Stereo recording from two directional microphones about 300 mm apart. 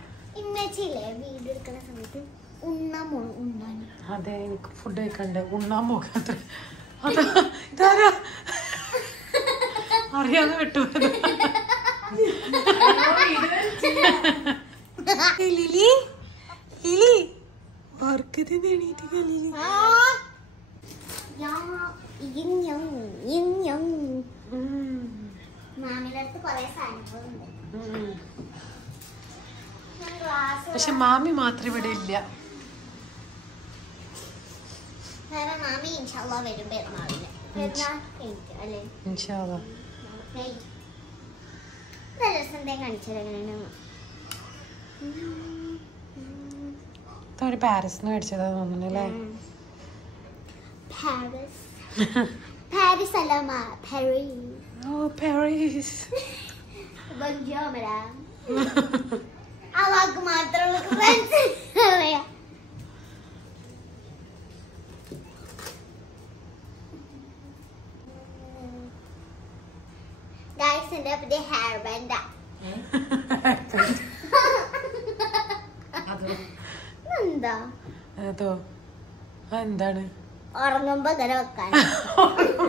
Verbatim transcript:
ഇമ്മച്ചില്ലേ video എടുക്കുന്ന സമയത്ത് ഉണ്ണാമോ ഉണ്ണാൻ അതെ എനിക്ക് ഫുഡ് കഴിക്കണ്ടേ ഉണ്ണാമോ അത്ര അതാ ഇതാരാ അറിയാതെ വിട്ടുപോയത് ലിലി ലിലി വർക്കത്തെ എണീറ്റിക്ക ലിലി പക്ഷെ മാമി മാത്രം ഇവിടെ ഇല്ല. ഒരു പാരീസിന്ന് മേടിച്ചതാ തോന്നുന്നല്ലേ? പാരീസ് പാരീസ് അല്ല പാരീസ്. ഓ പാരീസ്. ബോൺജോർ മാഡം. അവൾക്ക് മാത്രമുള്ള ഫ്രണ്ട്സ് അറിയാം. ഗൈസ് എൻ്റെ പുതിയ ഹെയർ ബാൻഡാ. എന്താ അതോ എന്താണ് ഉറങ്ങുമ്പോ ഇങ്ങനെ വെക്കാൻ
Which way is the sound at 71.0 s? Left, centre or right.
Centre.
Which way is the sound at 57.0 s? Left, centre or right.
Centre.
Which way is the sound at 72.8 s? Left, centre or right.
Centre.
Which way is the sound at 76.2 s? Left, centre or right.
Centre.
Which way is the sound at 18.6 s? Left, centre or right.
Centre.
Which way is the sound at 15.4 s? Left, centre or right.
Centre.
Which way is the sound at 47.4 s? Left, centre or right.
Centre.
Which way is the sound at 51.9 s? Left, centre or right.
Centre.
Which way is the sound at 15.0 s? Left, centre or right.
Centre.